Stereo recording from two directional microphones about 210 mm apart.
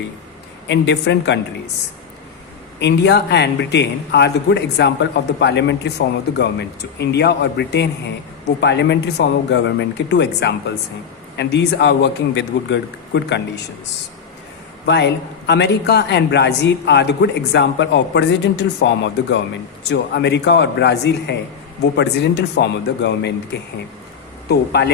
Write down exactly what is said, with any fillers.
in different countries. India and Britain are the good example of the parliamentary form of the government. जो India और Britain है वो parliamentary form of government के two examples हैं and these are working with good good conditions. While America and Brazil are the good example of presidential form of the government. जो America और Brazil है वो presidential form of the government के हैं. तो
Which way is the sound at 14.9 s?
55° left (ahead or behind).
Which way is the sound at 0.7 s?
55° left (ahead or behind).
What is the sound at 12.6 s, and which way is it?
A man's voice, 60° left (ahead or behind).